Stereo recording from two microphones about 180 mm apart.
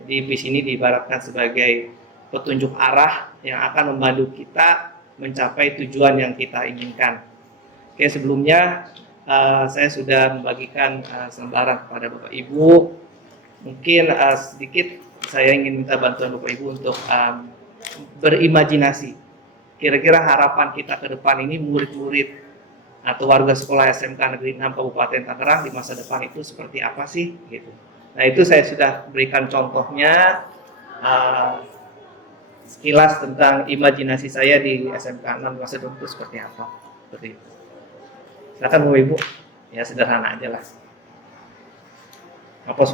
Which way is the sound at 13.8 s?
45° right (ahead or behind).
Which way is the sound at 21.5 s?
45° right (ahead or behind).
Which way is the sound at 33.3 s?
45° right (ahead or behind).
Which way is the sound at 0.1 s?
45° right (ahead or behind).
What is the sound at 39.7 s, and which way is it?
Speech, 45° right (ahead or behind).